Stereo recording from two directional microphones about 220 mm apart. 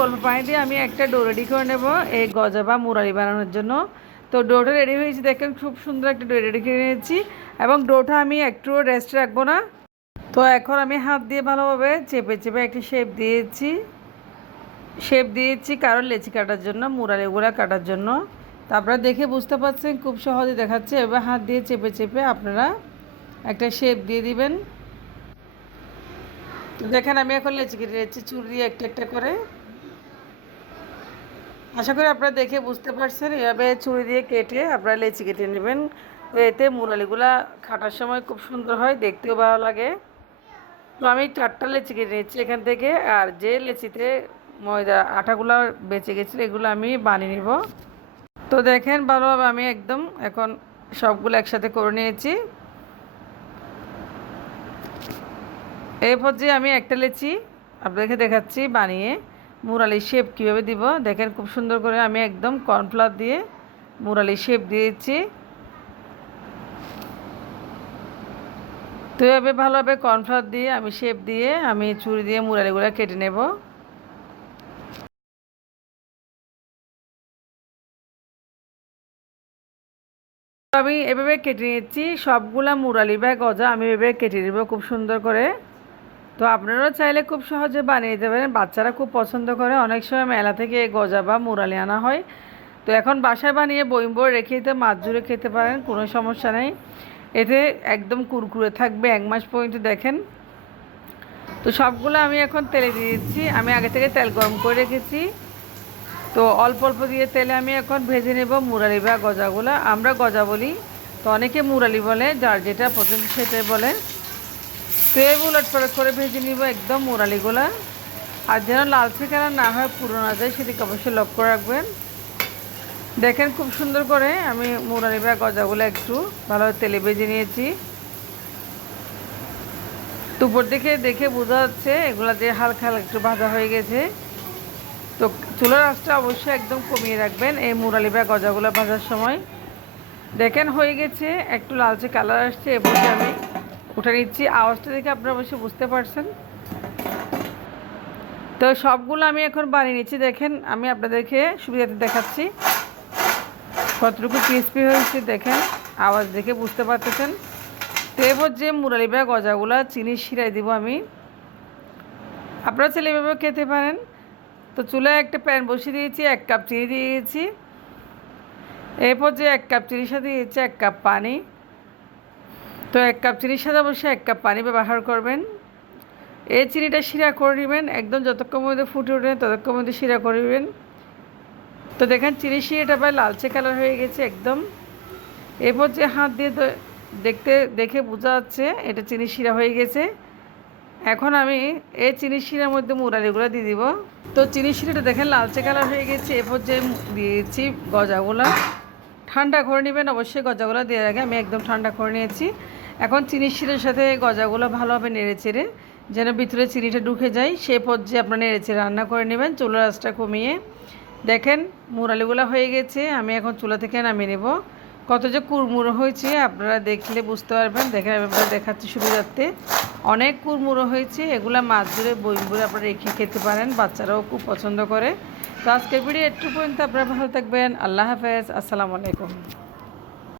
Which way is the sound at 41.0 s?
10° right (ahead or behind).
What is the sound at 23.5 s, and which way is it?
Speech, 20° right (ahead or behind).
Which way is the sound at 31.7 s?
20° right (ahead or behind).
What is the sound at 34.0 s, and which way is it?
A woman's voice, 5° right (ahead or behind).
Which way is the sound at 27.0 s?
20° right (ahead or behind).